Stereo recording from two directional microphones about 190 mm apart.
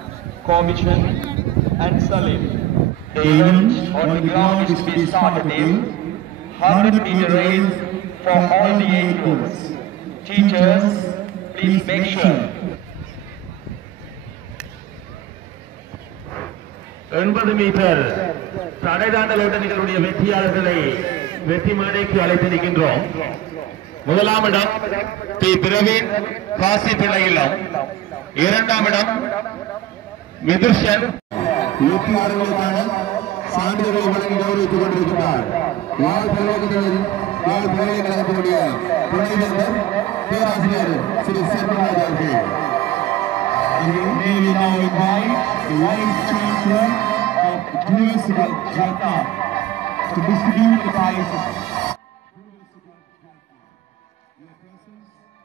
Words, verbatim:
Commission and Salim. The event on the ground is to be started in one hundred meter race for all the age groups. Teachers, please make sure. எண்பது metre தடை தாண்டல் ஓட்டங்களுடைய வெற்றியாளர்களை வெற்றி மேடைக்கு அழைத்திருக்கின்றோம். முதலாம் இடம் B Praveen Kashi பிள்ளையிலும், இரண்டாம் இடம் மிதுர்ஷன் வெற்றியாளர்களுக்கான சான்றிதழ்களை வழங்கி கௌரவித்துக் கொண்டிருக்கிறார். யாழ் பல்கலைக்கழகத்தின் யாழ் பல்கலைக்கழகத்தினுடைய துணைவேந்தர் பேராசிரியர் ஸ்ரீ செல்வராஜ் அவர்கள். May we now invite the Vice Chancellor of University of Jakarta to distribute the prizes.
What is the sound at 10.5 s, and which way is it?
A man's voice, 50° left (ahead or behind).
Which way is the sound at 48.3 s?
25° left (ahead or behind).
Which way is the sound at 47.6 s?
30° left (ahead or behind).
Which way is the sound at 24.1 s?
30° left (ahead or behind).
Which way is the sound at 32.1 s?
60° left (ahead or behind).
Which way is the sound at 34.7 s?
30° left (ahead or behind).